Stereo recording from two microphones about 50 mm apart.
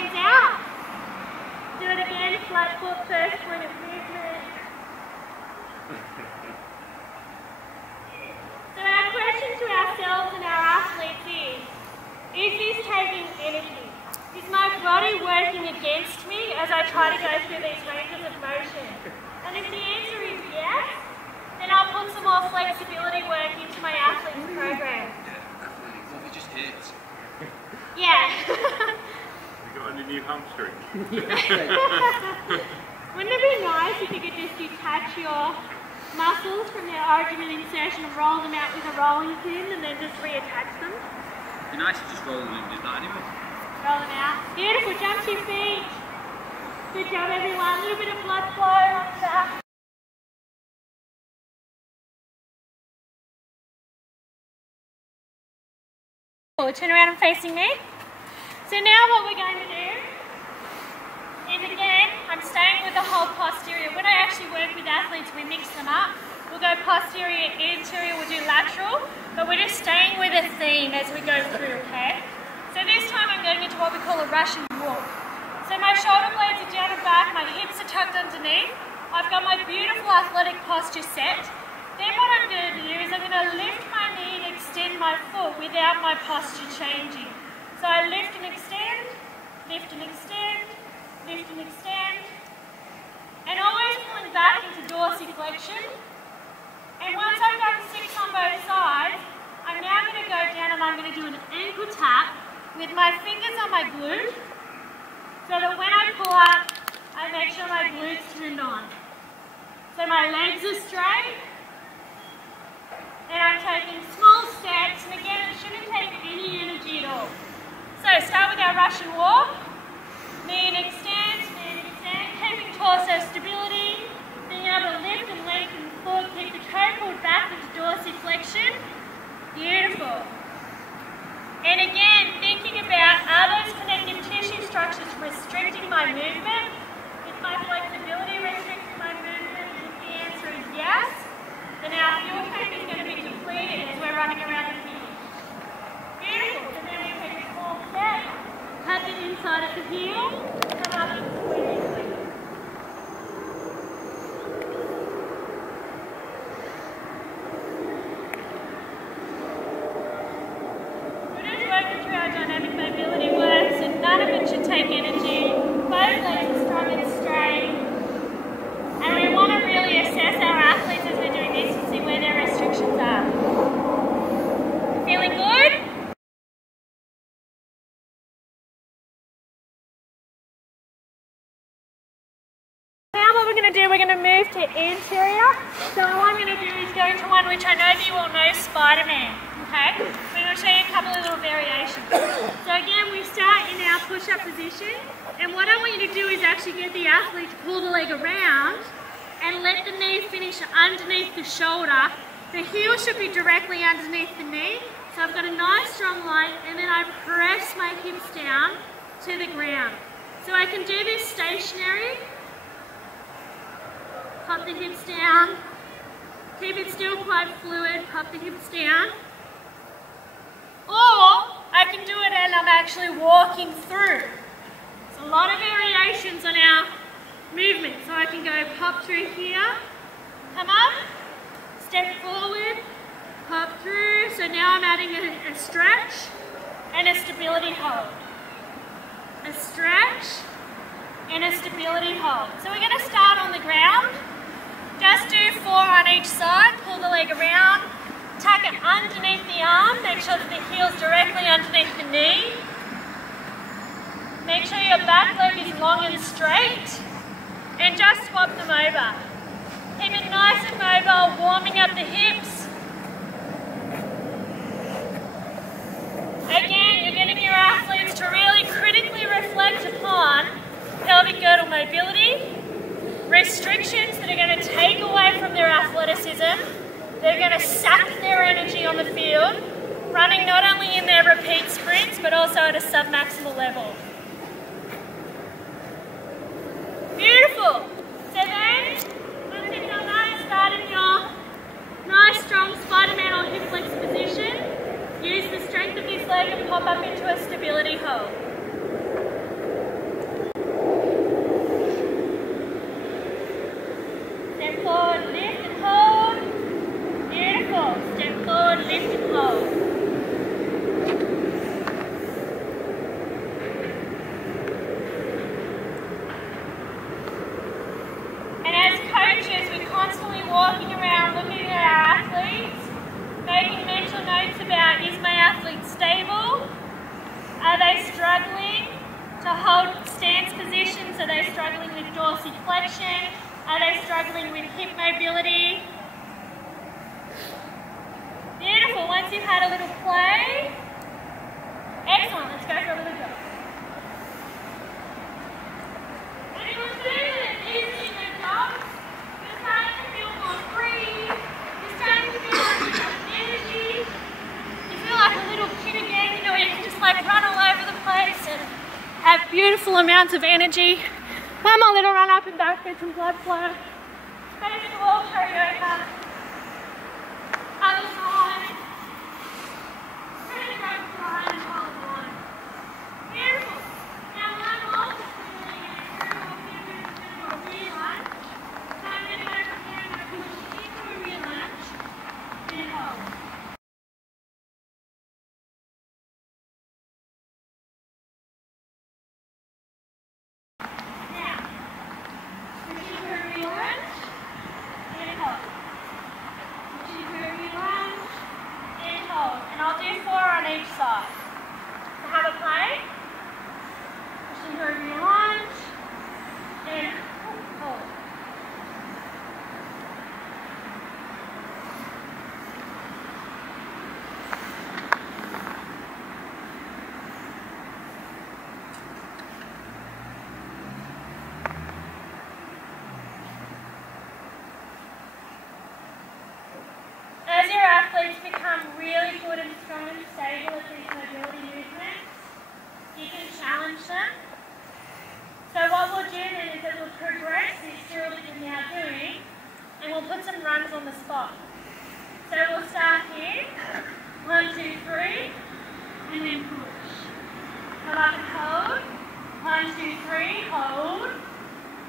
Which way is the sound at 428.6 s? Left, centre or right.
Centre.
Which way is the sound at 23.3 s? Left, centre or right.
Centre.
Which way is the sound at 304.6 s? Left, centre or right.
Right.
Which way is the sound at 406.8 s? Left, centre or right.
Centre.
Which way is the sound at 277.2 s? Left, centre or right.
Centre.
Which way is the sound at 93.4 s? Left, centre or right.
Centre.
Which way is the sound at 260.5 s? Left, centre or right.
Centre.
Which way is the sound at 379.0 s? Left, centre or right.
Centre.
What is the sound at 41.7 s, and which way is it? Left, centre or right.
A woman's voice, centre.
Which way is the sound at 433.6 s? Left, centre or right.
Centre.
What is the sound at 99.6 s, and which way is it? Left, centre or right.
A woman's voice, centre.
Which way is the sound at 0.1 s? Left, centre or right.
Centre.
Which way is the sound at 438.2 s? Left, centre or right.
Right.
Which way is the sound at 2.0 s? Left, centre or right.
Centre.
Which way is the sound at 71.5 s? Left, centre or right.
Centre.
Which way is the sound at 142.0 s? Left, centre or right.
Centre.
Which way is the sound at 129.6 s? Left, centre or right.
Centre.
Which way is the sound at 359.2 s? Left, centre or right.
Centre.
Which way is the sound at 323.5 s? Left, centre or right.
Centre.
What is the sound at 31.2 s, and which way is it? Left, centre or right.
A woman's voice, centre.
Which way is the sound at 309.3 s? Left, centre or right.
Centre.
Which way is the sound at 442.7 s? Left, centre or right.
Centre.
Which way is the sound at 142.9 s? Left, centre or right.
Centre.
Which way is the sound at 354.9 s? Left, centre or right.
Centre.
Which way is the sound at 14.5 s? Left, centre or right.
Centre.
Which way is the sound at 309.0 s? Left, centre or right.
Centre.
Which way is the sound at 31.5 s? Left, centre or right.
Right.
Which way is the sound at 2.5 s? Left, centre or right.
Left.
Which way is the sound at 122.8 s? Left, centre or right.
Centre.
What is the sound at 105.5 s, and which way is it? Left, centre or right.
A woman's voice, centre.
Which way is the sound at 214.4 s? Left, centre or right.
Centre.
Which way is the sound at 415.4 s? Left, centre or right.
Centre.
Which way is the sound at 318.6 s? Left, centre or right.
Centre.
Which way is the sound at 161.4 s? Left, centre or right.
Centre.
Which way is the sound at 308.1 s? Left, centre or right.
Right.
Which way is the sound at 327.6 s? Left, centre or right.
Centre.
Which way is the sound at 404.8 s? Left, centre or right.
Centre.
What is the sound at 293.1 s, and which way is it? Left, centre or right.
Chatter, centre.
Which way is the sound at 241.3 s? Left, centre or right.
Centre.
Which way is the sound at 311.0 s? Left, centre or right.
Right.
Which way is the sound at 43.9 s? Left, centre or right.
Centre.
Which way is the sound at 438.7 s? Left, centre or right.
Centre.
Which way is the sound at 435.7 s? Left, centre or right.
Centre.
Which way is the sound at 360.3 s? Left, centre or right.
Centre.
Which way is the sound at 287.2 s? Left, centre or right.
Centre.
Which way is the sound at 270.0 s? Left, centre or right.
Centre.